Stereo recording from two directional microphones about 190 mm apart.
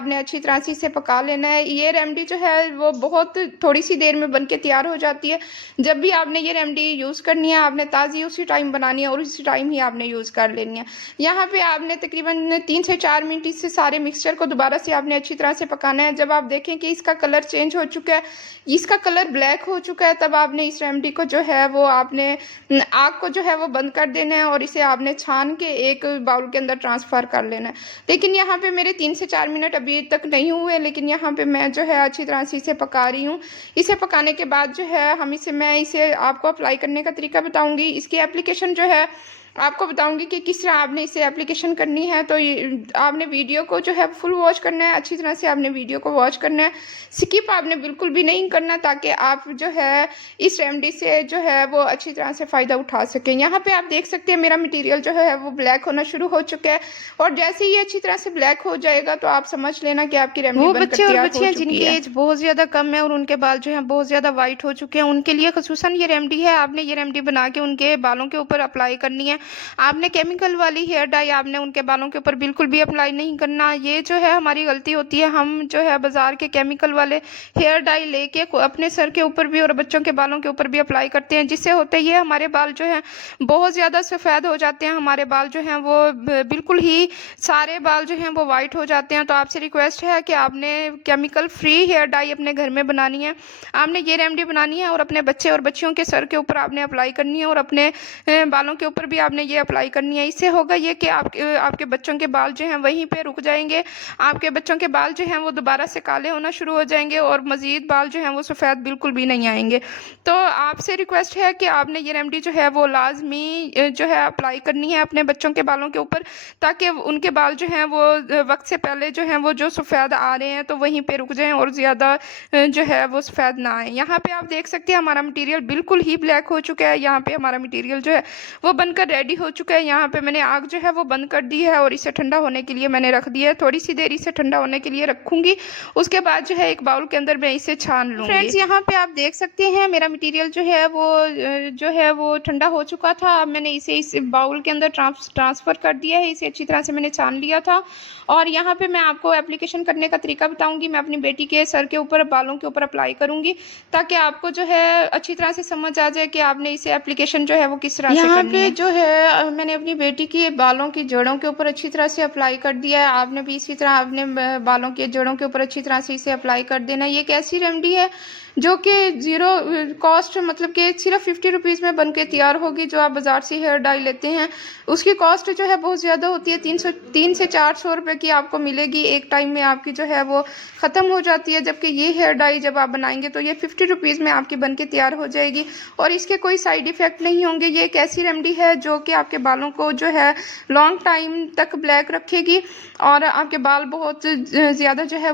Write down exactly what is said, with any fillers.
आपने अच्छी तरह से इसे पका लेना है। ये रेमेडी जो है वो बहुत थोड़ी सी देर में बन के तैयार हो जाती है। जब भी आपने ये रेमेडी यूज़ करनी है आपने ताज़ी उसी टाइम बनानी है और उसी टाइम ही आपने यूज़ कर लेनी है। यहाँ पे आपने तकरीबन तीन से चार मिनट इससे सारे मिक्सचर को दोबारा से आपने अच्छी तरह से पकाना है। जब आप देखें कि इसका कलर चेंज हो चुका है, इसका कलर ब्लैक हो चुका है, तब आपने इस रेमेडी को जो है वो आपने आग को जो है वो बंद कर देना है और इसे आपने छान के एक बाउल के अंदर ट्रांसफ़र कर लेना है। लेकिन यहाँ पे मेरे तीन से चार मिनट अभी तक नहीं हुए, लेकिन यहाँ पे मैं जो है अच्छी तरह से इसे पका रही हूँ। इसे पकाने के बाद जो है हम इसे मैं इसे आपको अप्लाई करने का तरीका बताऊँगी। इसकी एप्लीकेशन जो है आपको बताऊंगी कि किस तरह आपने इसे एप्लीकेशन करनी है। तो आपने वीडियो को जो है फुल वॉच करना है, अच्छी तरह से आपने वीडियो को वॉच करना है, स्किप आपने बिल्कुल भी नहीं करना, ताकि आप जो है इस रेमेडी से जो है वो अच्छी तरह से फ़ायदा उठा सकें। यहाँ पे आप देख सकते हैं मेरा मटेरियल जो है वो ब्लैक होना शुरू हो चुका है और जैसे ही अच्छी तरह से ब्लैक हो जाएगा तो आप समझ लेना कि आपकी रेमेडी बनकर तैयार हो चुकी है। जिनकी एज बहुत ज़्यादा कम है और उनके बाल जो है बहुत ज़्यादा वाइट हो चुके हैं, उनके लिए खसूसन ये रेमेडी है। आपने ये रेमेडी बना के उनके बालों के ऊपर अप्लाई करनी है। आपने केमिकल वाली हेयर डाई आपने उनके बालों के ऊपर बिल्कुल भी अप्लाई नहीं करना। ये जो है हमारी गलती होती है, हम जो है बाज़ार के केमिकल वाले हेयर डाई लेके अपने सर के ऊपर भी और बच्चों के बालों के ऊपर भी अप्लाई करते हैं, जिससे होता है ये हमारे बाल जो हैं बहुत ज़्यादा सफ़ेद हो जाते हैं, हमारे बाल जो हैं वो बिल्कुल ही सारे बाल जो हैं वो वाइट हो जाते हैं। तो आपसे रिक्वेस्ट है कि आपने केमिकल फ्री हेयर डाई अपने घर में बनानी है। आपने ये रेमेडी बनानी है और अपने बच्चे और बच्चियों के सर के ऊपर आपने अप्लाई करनी है और अपने बालों के ऊपर भी आपने ये अप्लाई करनी है। इससे होगा ये कि आप, आपके बच्चों के बाल जो हैं वहीं पे रुक जाएंगे, आपके बच्चों के बाल जो हैं वो दोबारा से काले होना शुरू हो जाएंगे और मज़ीद बाल जो हैं वो सफ़ेद बिल्कुल भी नहीं आएंगे। तो आपसे रिक्वेस्ट है कि आपने ये रेमेडी जो है वो लाजमी जो है अप्लाई करनी है अपने बच्चों के बालों के ऊपर, ताकि उनके बाल जो हैं वो वक्त से पहले जो हैं वो जो सफ़ेद आ रहे हैं तो वहीं पर रुक जाएँ और ज़्यादा जो है वो सफ़ेद ना आए। यहाँ पर आप देख सकते हैं हमारा मटीरियल बिल्कुल ही ब्लैक हो चुका है। यहाँ पर हमारा मटीरियल जो है वो बनकर रेडी हो चुका है। यहाँ पे मैंने आग जो है वो बंद कर दी है और इसे ठंडा होने के लिए मैंने रख दिया है। थोड़ी सी देर इसे ठंडा होने के लिए रखूंगी, उसके बाद जो है एक बाउल के अंदर मैं इसे छान लूँगी। फ्रेंड्स यहाँ पे आप देख सकते हैं मेरा मटेरियल जो है वो जो है वो ठंडा हो चुका था। अब मैंने इसे इस बाउल के अंदर ट्रांसफ़र कर दिया है। इसे अच्छी तरह से मैंने छान लिया था और यहाँ पे मैं आपको एप्लीकेशन करने का तरीका बताऊँगी। मैं अपनी बेटी के सर के ऊपर बालों के ऊपर अप्लाई करूँगी ताकि आपको जो है अच्छी तरह से समझ आ जाए कि आपने इसे एप्लीकेशन जो है वो किस तरह से करनी है। जो है मैंने अपनी बेटी की बालों की जड़ों के ऊपर अच्छी तरह से अप्लाई कर दिया है। आपने भी इसी तरह आपने बालों के जड़ों के ऊपर अच्छी तरह से इसे अप्लाई कर देना। ये एक ऐसी रेमेडी है जो कि ज़ीरो कॉस्ट मतलब कि सिर्फ फिफ्टी रुपीज़ में बन के तैयार होगी। जो आप बाज़ार से हेयर डाई लेते हैं उसकी कॉस्ट जो है बहुत ज़्यादा होती है, तीन सौ तीन से चार सौ रुपये की आपको मिलेगी, एक टाइम में आपकी जो है वो ख़त्म हो जाती है। जबकि ये हेयर डाई जब आप बनाएंगे तो ये फिफ्टी रुपीज़ में आपकी बन के तैयार हो जाएगी और इसके कोई साइड इफ़ेक्ट नहीं होंगे। ये एक ऐसी रेमेडी है जो कि आपके बालों को जो है लॉन्ग टाइम तक ब्लैक रखेगी और आपके बाल बहुत ज़्यादा जो है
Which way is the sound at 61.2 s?
45° left (ahead or behind).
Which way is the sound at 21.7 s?
20° left (ahead or behind).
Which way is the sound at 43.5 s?
20° left (ahead or behind).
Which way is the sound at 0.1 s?
25° left (ahead or behind).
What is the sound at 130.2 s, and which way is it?
A woman's voice, 50° left (ahead or behind).